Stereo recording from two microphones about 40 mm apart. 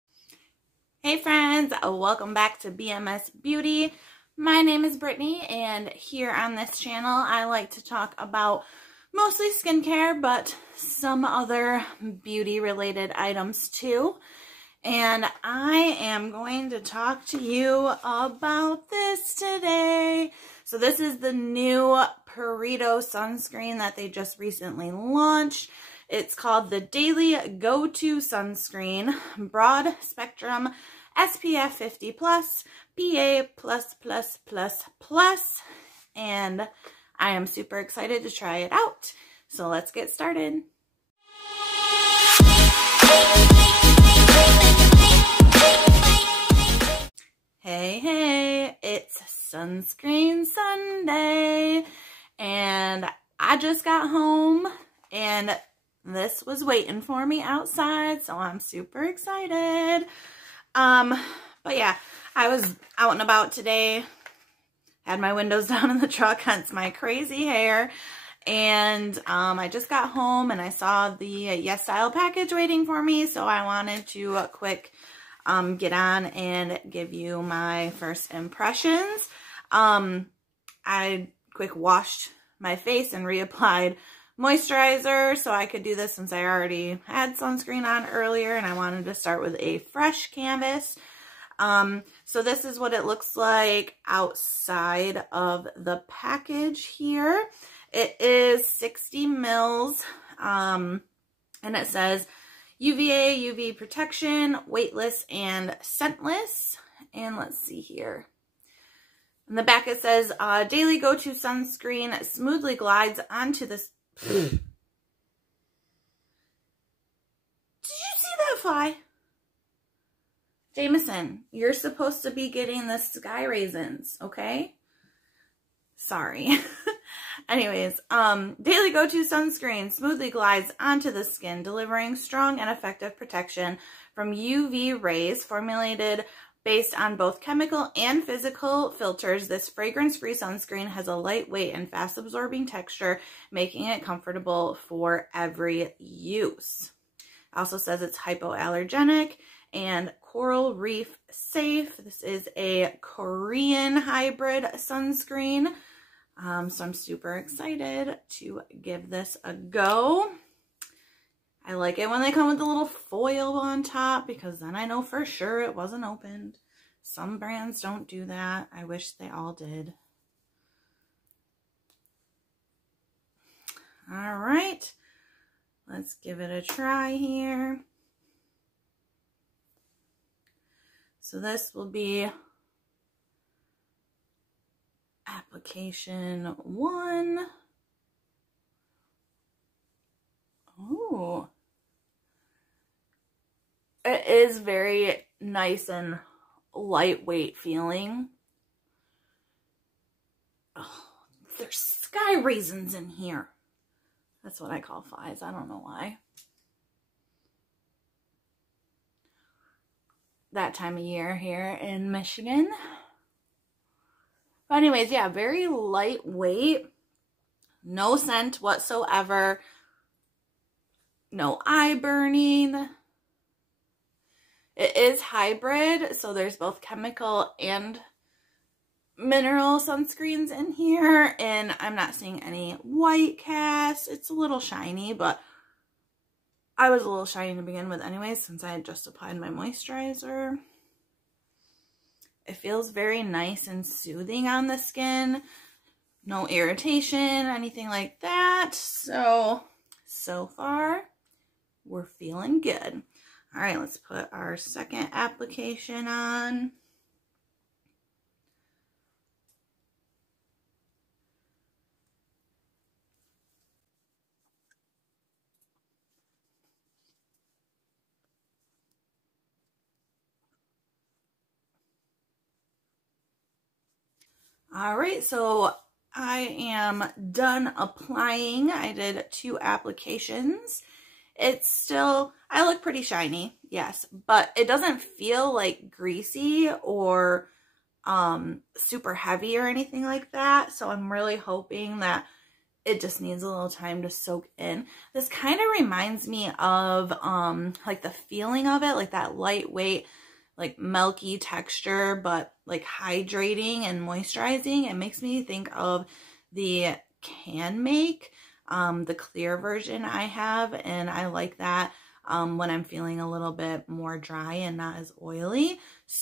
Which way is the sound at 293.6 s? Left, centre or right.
Right.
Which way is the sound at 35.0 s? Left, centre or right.
Right.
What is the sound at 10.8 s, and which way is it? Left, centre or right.
A woman's voice, right.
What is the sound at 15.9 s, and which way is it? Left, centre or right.
Speech, right.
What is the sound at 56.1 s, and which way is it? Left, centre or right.
A woman's voice, right.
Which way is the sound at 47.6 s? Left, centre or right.
Right.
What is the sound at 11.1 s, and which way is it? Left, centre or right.
Speech, right.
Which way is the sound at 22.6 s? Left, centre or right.
Right.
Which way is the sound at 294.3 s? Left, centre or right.
Right.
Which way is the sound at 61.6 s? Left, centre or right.
Right.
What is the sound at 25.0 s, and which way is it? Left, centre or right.
Speech, right.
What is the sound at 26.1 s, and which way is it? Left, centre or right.
A woman's voice, right.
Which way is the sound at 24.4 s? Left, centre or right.
Right.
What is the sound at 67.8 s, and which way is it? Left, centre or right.
A woman's voice, right.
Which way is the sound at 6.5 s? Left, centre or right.
Right.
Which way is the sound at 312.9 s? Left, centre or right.
Right.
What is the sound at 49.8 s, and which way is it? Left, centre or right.
Female singing, right.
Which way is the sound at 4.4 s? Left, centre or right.
Right.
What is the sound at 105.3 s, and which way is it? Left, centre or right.
Speech, centre.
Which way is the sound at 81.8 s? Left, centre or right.
Right.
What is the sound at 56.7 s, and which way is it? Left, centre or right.
A woman's voice, right.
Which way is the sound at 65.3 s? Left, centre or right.
Right.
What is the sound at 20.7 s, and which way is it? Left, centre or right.
A woman's voice, right.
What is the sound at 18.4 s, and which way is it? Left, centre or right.
Female singing, right.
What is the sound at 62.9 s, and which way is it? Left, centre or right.
Female singing, right.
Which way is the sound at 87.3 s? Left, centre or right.
Right.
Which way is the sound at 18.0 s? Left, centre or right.
Right.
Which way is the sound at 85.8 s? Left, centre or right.
Right.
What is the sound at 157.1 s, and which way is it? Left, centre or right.
Speech, right.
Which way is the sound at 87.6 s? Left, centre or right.
Right.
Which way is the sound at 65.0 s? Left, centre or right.
Right.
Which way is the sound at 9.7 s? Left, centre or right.
Right.